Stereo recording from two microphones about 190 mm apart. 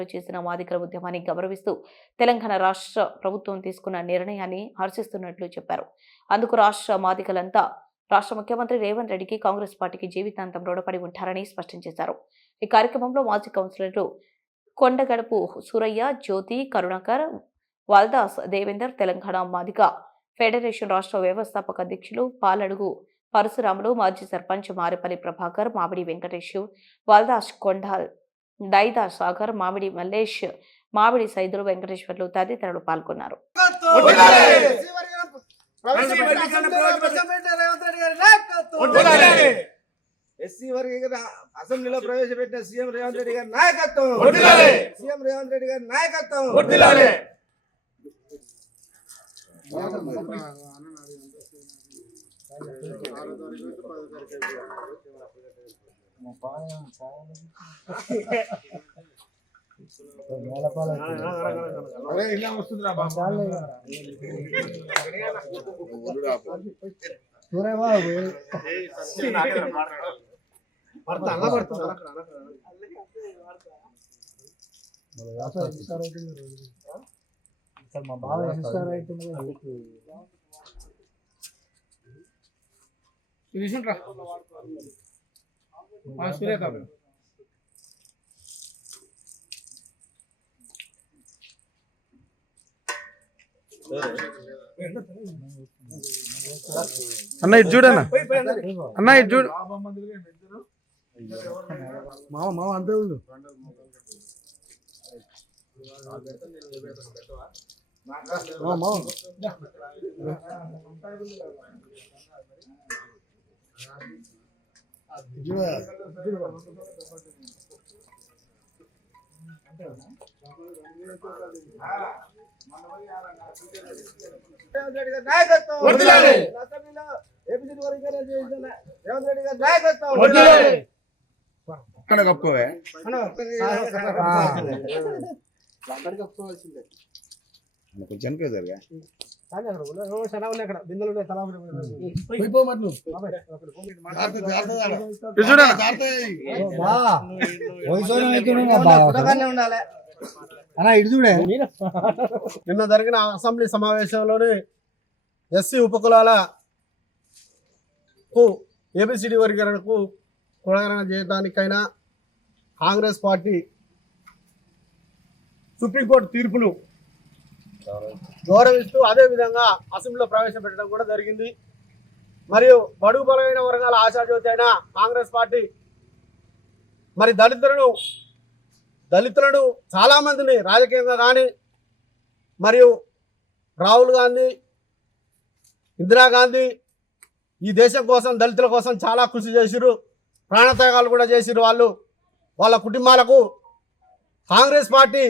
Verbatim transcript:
చేసిన మాదిగల ఉద్యమాన్ని గౌరవిస్తూ తెలంగాణ రాష్ట్ర ప్రభుత్వం తీసుకున్న నిర్ణయాన్ని హర్షిస్తున్నట్లు చెప్పారు. అందుకు రాష్ట్ర మాదిగలంతా రాష్ట్ర ముఖ్యమంత్రి రేవంత్ రెడ్డికి కాంగ్రెస్ పార్టీకి జీవితాంతం రుణపడి ఉంటారని స్పష్టం చేశారు. ఈ కార్యక్రమంలో మాజీ కౌన్సిలర్లు కొండగడపు సూరయ్య, జ్యోతి, కరుణాకర్, వాల్దాస్, దేవేందర్, తెలంగాణ మాదిగ ఫెడరేషన్ రాష్ట్ర వ్యవస్థాపక అధ్యక్షులు పాలడుగు పరశురాములు, మాజీ సర్పంచ్ మారేపల్లి ప్రభాకర్, మామిడి వెంకటేష్, వాల్దాస్ కొండాల్, దైదా సాగర్, మామిడి మల్లేష్, మామిడి సైదులు, వెంకటేశ్వర్లు తదితరులు పాల్గొన్నారు. ఎస్సీ వర్గీకరణ అసెంబ్లీలో ప్రవేశపెట్టిన సీఎం రేవంత్ రెడ్డి గారి నాయకత్వం, సీఎం రేవంత్ రెడ్డి గారి నాయకత్వం. మా బాగా ఇన్స్టార్ అవుతుంది. అన్న ఇటు చూడన్నా, అన్న ఇటు చూడు మామ మామ అంతే ఉండు. అక్కడ కప్పుకోవే కొంచెం జరగా నిన్న జరిగిన అసెంబ్లీ సమావేశంలోనే ఎస్సీ ఉపకులాలకు ఏబిసిడి వర్గీకరణకు కులగణన చేయడానికైనా కాంగ్రెస్ పార్టీ సుప్రీంకోర్టు తీర్పును గౌరవిస్తూ అదేవిధంగా అసెంబ్లీలో ప్రవేశపెట్టడం కూడా జరిగింది. మరియు బడుగు బలమైన వర్గాల ఆశాజ్యోతి అయిన కాంగ్రెస్ పార్టీ మరి దళితులను దళితులను చాలామందిని రాజకీయంగా కానీ మరియు రాహుల్ గాంధీ, ఇందిరాగాంధీ ఈ దేశం కోసం దళితుల కోసం చాలా కృషి చేసిరు, ప్రాణత్యాగాలు కూడా చేసిరు. వాళ్ళు వాళ్ళ కుటుంబాలకు కాంగ్రెస్ పార్టీ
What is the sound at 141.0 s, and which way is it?
A man's voice, 15° right (ahead or behind).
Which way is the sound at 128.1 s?
15° right (ahead or behind).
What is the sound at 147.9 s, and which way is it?
Speech, 40° right (ahead or behind).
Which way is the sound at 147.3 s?
35° left (ahead or behind).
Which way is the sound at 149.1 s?
20° right (ahead or behind).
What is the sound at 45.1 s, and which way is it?
Speech, 10° right (ahead or behind).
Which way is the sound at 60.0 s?
15° left (ahead or behind).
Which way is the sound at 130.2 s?
50° right (ahead or behind).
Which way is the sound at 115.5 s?
40° left (ahead or behind).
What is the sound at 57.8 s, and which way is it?
Speech, 5° left (ahead or behind).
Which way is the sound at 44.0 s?
15° left (ahead or behind).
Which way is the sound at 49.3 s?
20° left (ahead or behind).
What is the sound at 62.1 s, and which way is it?
A man's voice, 45° left (ahead or behind).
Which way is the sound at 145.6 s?
55° left (ahead or behind).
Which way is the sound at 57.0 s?
15° right (ahead or behind).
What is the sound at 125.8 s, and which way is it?
Speech, 20° left (ahead or behind).